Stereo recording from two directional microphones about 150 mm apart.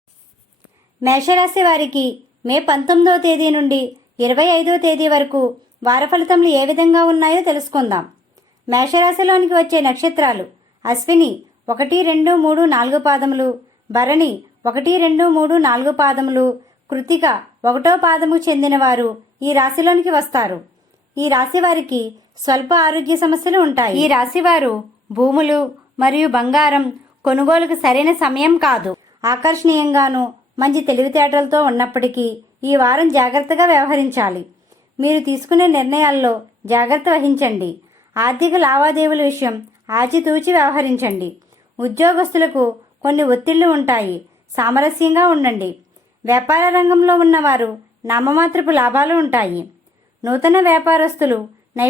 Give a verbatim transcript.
మేషరాశి వారికి మే పంతొమ్మిదవ తేదీ నుండి ఇరవై ఐదవ తేదీ వరకు వార ఫలితములు ఏ విధంగా ఉన్నాయో తెలుసుకుందాం. మేషరాశిలోనికి వచ్చే నక్షత్రాలు అశ్విని ఒకటి రెండు మూడు నాలుగు పాదములు, భరణి ఒకటి రెండు మూడు నాలుగు పాదములు, కృతిక ఒకటో పాదము చెందినవారు ఈ రాశిలోనికి వస్తారు. ఈ రాశి వారికి స్వల్ప ఆరోగ్య సమస్యలు ఉంటాయి. ఈ రాశివారు భూములు మరియు బంగారం కొనుగోలుకు సరైన సమయం కాదు. ఆకర్షణీయంగాను మంచి తెలివితేటలతో ఉన్నప్పటికీ ఈ వారం జాగ్రత్తగా వ్యవహరించాలి. మీరు తీసుకునే నిర్ణయాల్లో జాగ్రత్త వహించండి. ఆర్థిక లావాదేవీల విషయం ఆచితూచి వ్యవహరించండి. ఉద్యోగస్తులకు కొన్ని ఒత్తిళ్లు ఉంటాయి. సామరస్యంగా ఉండండి. వ్యాపార రంగంలో ఉన్నవారు నామమాత్రపు లాభాలు ఉంటాయి. నూతన వ్యాపారస్తులు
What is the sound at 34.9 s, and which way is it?
A woman's voice, 20° right (ahead or behind).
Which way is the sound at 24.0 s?
5° right (ahead or behind).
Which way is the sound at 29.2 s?
20° right (ahead or behind).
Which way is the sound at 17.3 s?
25° right (ahead or behind).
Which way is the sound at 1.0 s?
20° right (ahead or behind).